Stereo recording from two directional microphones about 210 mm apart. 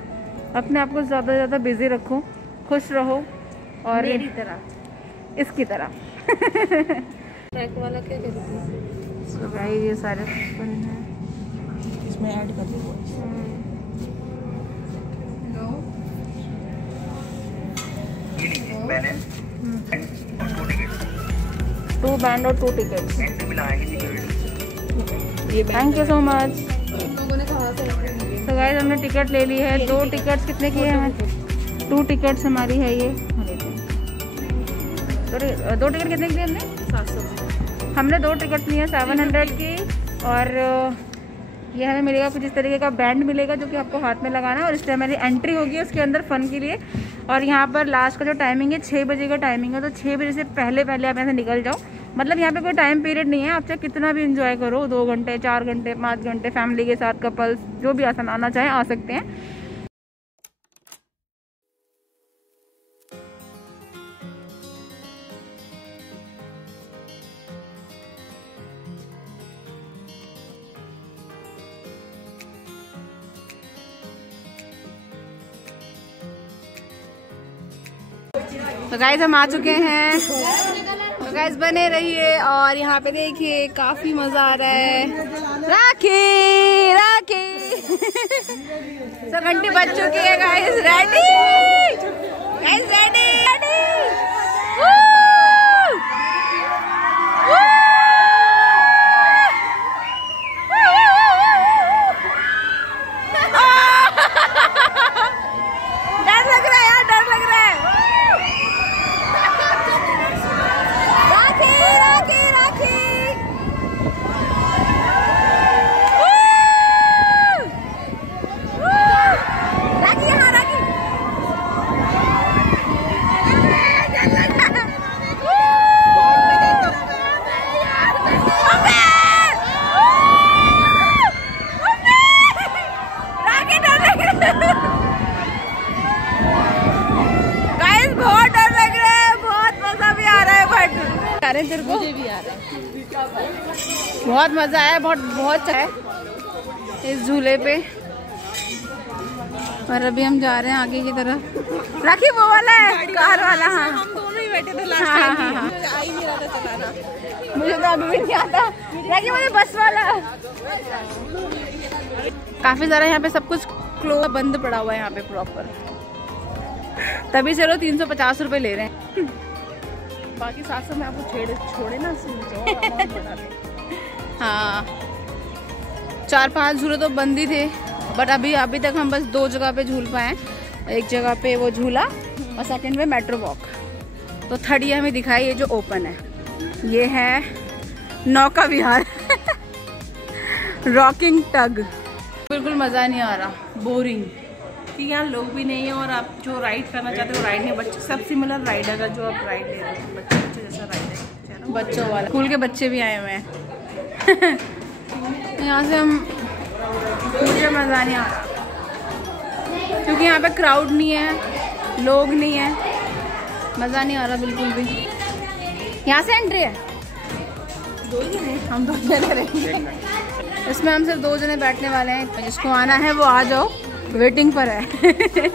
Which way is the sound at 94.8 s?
5° left (ahead or behind).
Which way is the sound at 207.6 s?
10° left (ahead or behind).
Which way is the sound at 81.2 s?
Centre (ahead or behind).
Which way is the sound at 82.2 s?
15° left (ahead or behind).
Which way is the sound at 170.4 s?
5° left (ahead or behind).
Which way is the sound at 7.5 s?
45° right (ahead or behind).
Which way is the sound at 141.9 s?
25° left (ahead or behind).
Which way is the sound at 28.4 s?
5° right (ahead or behind).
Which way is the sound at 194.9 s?
10° left (ahead or behind).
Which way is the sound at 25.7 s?
Centre (ahead or behind).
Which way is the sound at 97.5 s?
5° left (ahead or behind).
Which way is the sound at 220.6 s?
15° left (ahead or behind).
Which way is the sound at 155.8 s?
25° left (ahead or behind).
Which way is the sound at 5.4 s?
10° right (ahead or behind).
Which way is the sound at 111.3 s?
20° right (ahead or behind).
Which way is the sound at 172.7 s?
Centre (ahead or behind).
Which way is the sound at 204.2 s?
10° left (ahead or behind).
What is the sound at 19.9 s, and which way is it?
Music, centre (ahead or behind).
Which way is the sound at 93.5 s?
10° left (ahead or behind).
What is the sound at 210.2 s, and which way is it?
A woman's voice, 5° left (ahead or behind).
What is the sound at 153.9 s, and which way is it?
Speech, 55° left (ahead or behind).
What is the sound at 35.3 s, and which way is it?
Music, centre (ahead or behind).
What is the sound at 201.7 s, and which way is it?
A woman's voice, centre (ahead or behind).